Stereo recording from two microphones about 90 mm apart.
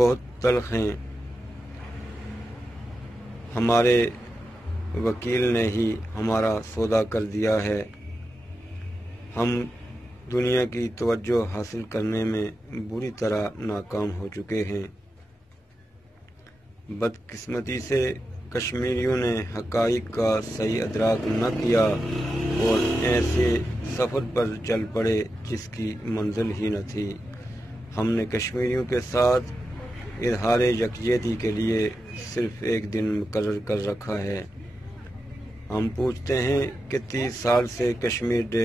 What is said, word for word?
बहुत तल्ख हैं। हमारे वकील ने ही हमारा सौदा कर दिया है। हम दुनिया की तवज्जो हासिल करने में बुरी तरह नाकाम हो चुके हैं। बदकिस्मती से कश्मीरियों ने हक़ाइक़ का सही अदराक न किया और ऐसे सफ़र पर चल पड़े जिसकी मंजिल ही न थी। हमने कश्मीरियों के साथ इज़हार यकजहती के लिए सिर्फ एक दिन मुकर्रर कर रखा है। हम पूछते हैं कि तीस साल से कश्मीर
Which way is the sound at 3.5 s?
25° left (ahead or behind).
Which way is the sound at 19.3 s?
35° left (ahead or behind).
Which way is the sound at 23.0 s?
30° left (ahead or behind).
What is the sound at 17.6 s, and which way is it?
A man's voice, 35° left (ahead or behind).